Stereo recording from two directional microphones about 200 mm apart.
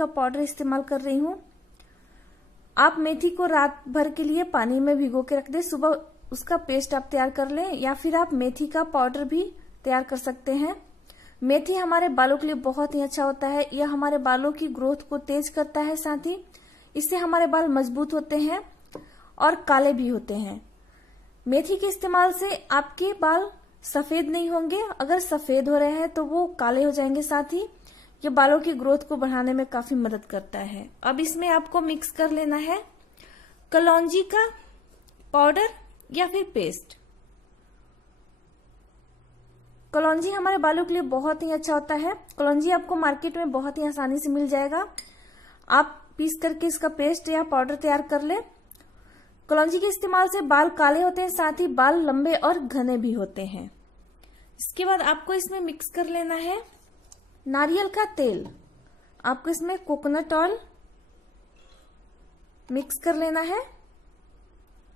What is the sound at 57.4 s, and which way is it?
Speech, 15° left (ahead or behind).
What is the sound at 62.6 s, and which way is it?
Speech, 15° left (ahead or behind).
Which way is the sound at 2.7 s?
15° left (ahead or behind).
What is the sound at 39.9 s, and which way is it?
A woman's voice, 10° left (ahead or behind).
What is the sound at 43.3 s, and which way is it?
Speech, 15° left (ahead or behind).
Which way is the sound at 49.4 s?
15° left (ahead or behind).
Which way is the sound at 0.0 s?
10° left (ahead or behind).